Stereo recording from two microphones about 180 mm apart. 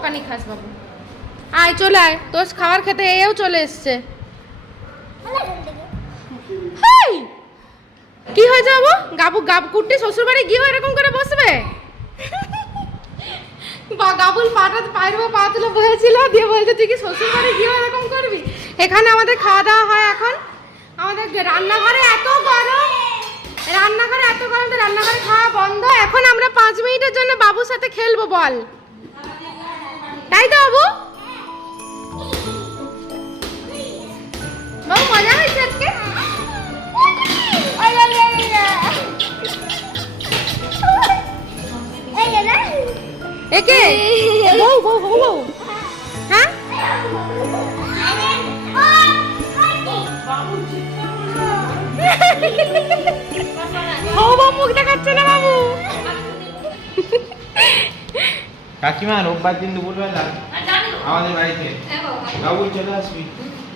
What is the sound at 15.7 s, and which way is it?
Speech, 20° left (ahead or behind).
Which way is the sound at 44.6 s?
15° right (ahead or behind).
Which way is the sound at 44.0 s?
45° right (ahead or behind).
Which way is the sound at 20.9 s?
15° right (ahead or behind).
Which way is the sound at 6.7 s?
Centre (ahead or behind).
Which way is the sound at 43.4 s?
15° right (ahead or behind).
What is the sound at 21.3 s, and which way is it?
Speech, 15° right (ahead or behind).